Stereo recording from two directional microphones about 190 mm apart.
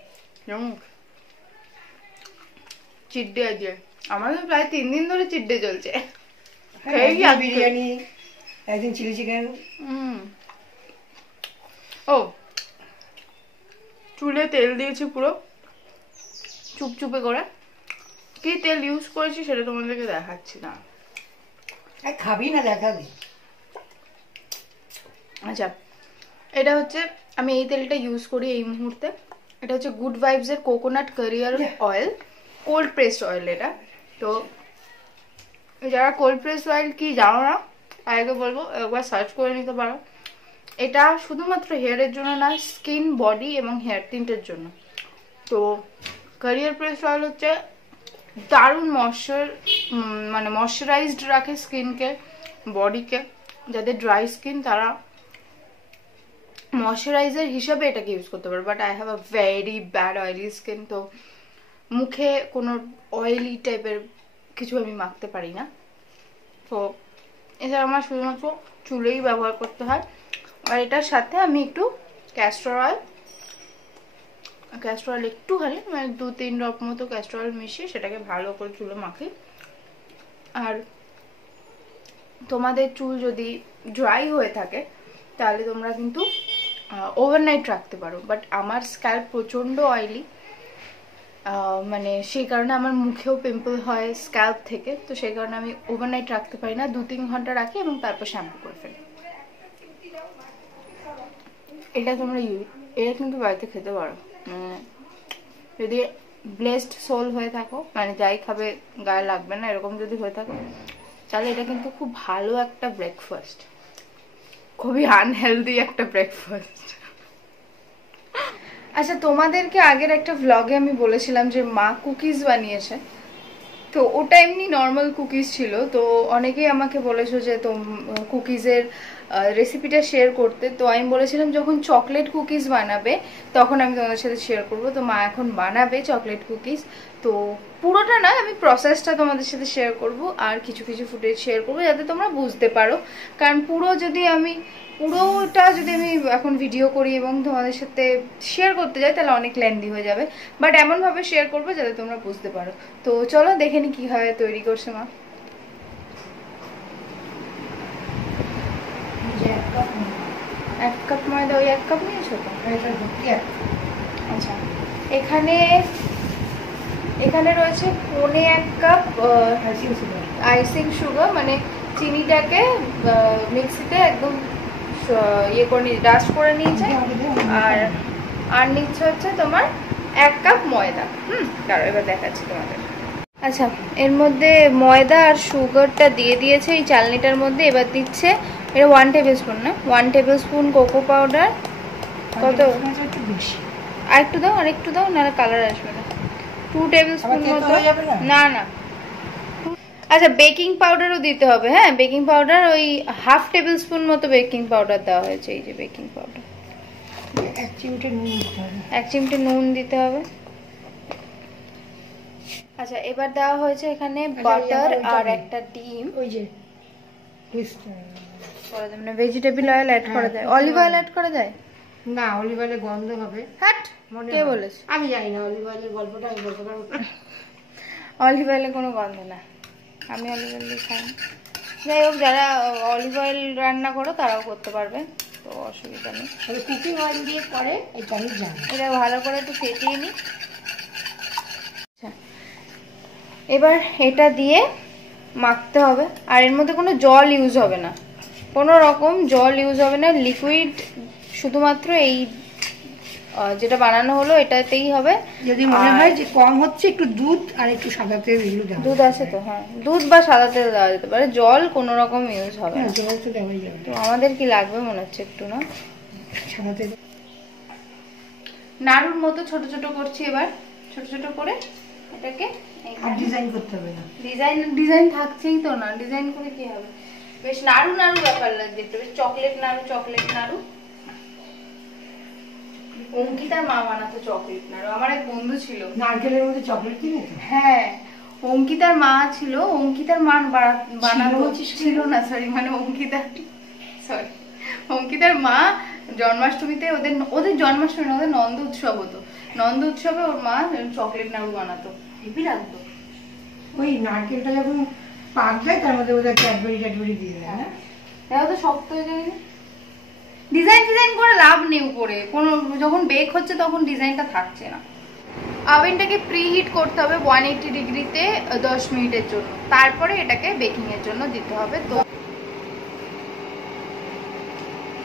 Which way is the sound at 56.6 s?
5° left (ahead or behind).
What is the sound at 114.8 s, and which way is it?
A woman's voice, 10° left (ahead or behind).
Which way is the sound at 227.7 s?
15° right (ahead or behind).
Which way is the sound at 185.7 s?
5° right (ahead or behind).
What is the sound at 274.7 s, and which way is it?
A woman's voice, 15° right (ahead or behind).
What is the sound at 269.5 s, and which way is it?
Speech, 5° left (ahead or behind).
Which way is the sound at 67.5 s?
Centre (ahead or behind).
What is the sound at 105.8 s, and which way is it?
A woman's voice, 10° left (ahead or behind).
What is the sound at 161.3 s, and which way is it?
Speech, 10° left (ahead or behind).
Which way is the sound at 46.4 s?
Centre (ahead or behind).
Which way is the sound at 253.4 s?
5° left (ahead or behind).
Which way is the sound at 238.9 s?
5° right (ahead or behind).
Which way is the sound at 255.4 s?
50° right (ahead or behind).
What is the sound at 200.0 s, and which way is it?
A woman's voice, centre (ahead or behind).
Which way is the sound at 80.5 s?
Centre (ahead or behind).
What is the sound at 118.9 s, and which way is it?
A woman's voice, 5° left (ahead or behind).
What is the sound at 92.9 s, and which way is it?
A woman's voice, 5° left (ahead or behind).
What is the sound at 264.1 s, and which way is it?
Speech, 5° left (ahead or behind).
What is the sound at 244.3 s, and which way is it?
A woman's voice, 5° left (ahead or behind).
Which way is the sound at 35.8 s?
Centre (ahead or behind).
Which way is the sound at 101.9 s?
10° left (ahead or behind).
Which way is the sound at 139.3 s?
Centre (ahead or behind).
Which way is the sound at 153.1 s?
Centre (ahead or behind).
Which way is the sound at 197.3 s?
30° right (ahead or behind).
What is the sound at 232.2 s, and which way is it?
A woman's voice, 5° right (ahead or behind).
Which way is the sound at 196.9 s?
5° right (ahead or behind).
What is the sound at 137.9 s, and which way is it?
A woman's voice, centre (ahead or behind).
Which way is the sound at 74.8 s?
5° left (ahead or behind).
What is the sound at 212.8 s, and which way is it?
A woman's voice, centre (ahead or behind).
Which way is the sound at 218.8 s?
10° right (ahead or behind).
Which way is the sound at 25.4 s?
Centre (ahead or behind).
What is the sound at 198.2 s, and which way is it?
A woman's voice, 5° right (ahead or behind).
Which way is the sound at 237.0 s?
25° right (ahead or behind).